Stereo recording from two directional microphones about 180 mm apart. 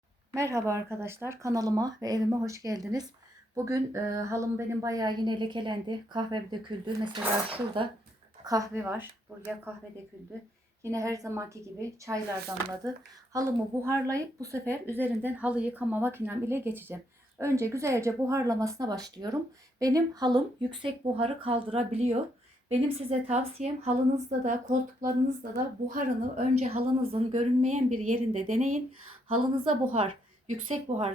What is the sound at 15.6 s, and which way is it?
Speech, 10° right (ahead or behind).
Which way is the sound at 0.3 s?
15° right (ahead or behind).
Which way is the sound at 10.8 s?
15° right (ahead or behind).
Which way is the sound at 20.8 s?
30° right (ahead or behind).